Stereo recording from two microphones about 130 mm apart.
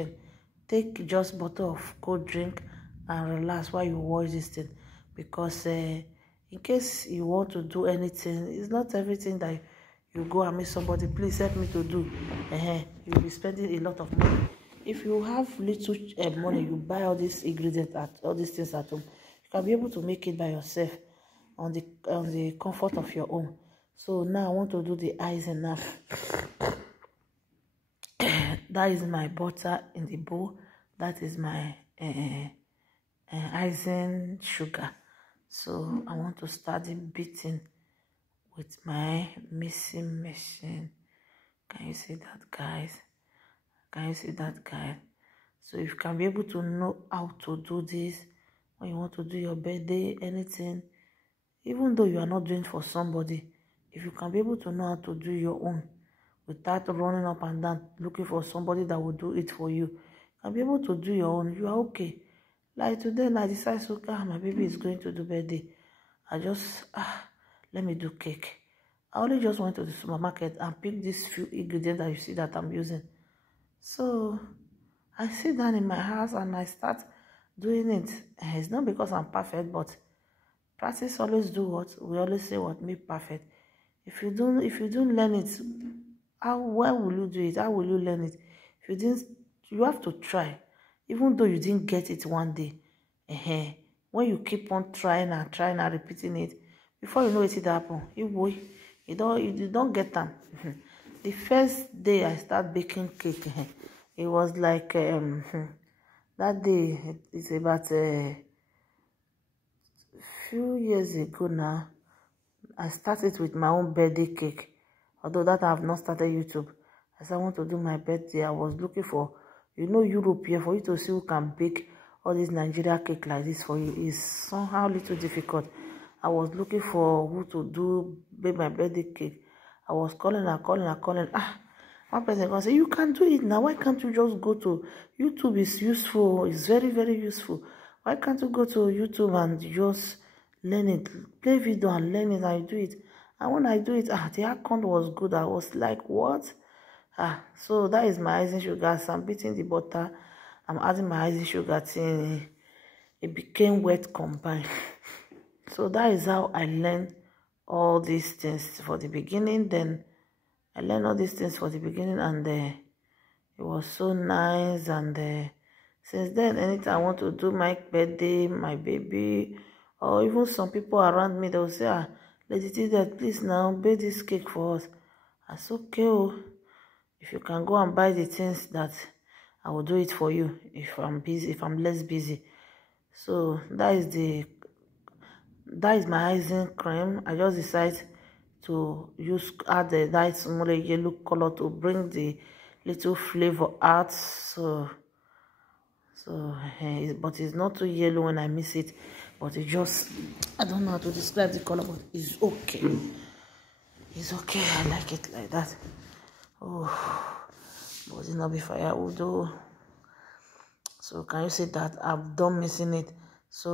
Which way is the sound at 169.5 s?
10° right (ahead or behind).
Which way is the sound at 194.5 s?
35° left (ahead or behind).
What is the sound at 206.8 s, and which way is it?
Speech, centre (ahead or behind).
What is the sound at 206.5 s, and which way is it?
Wheeze, 20° left (ahead or behind).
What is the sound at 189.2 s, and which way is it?
Speech, 15° right (ahead or behind).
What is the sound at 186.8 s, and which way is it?
Speech, 10° right (ahead or behind).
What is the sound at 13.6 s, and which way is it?
Speech, 15° left (ahead or behind).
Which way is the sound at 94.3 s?
10° right (ahead or behind).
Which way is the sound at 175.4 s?
20° left (ahead or behind).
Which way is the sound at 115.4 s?
15° right (ahead or behind).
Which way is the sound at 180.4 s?
15° right (ahead or behind).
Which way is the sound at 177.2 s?
10° right (ahead or behind).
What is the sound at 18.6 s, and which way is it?
Speech, 20° left (ahead or behind).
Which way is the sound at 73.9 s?
25° left (ahead or behind).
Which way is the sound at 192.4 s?
10° right (ahead or behind).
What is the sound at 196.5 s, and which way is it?
Speech, 10° right (ahead or behind).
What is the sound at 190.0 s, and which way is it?
Speech, 10° right (ahead or behind).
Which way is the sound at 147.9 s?
10° right (ahead or behind).